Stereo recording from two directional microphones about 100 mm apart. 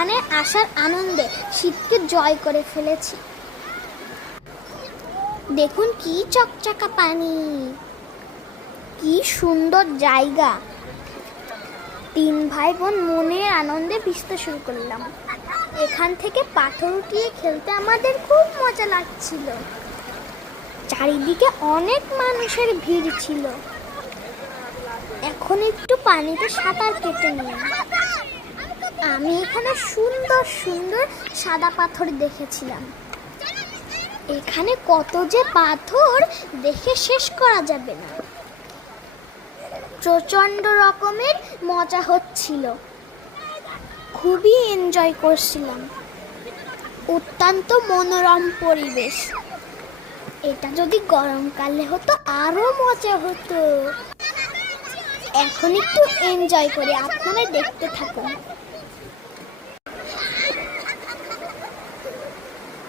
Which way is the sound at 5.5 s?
40° left (ahead or behind).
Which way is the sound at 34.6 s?
50° left (ahead or behind).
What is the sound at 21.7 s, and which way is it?
Speech, 10° left (ahead or behind).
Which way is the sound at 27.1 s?
20° right (ahead or behind).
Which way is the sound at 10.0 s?
90° left.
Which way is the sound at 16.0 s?
45° left (ahead or behind).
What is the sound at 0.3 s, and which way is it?
Speech, 30° left (ahead or behind).